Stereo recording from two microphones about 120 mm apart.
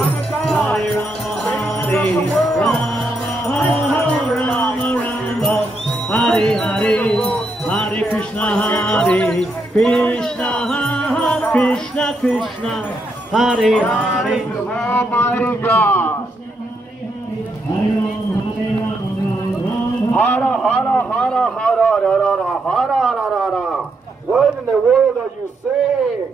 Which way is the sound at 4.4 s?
10° left (ahead or behind).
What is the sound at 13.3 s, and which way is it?
Music, 5° right (ahead or behind).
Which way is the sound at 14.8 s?
20° left (ahead or behind).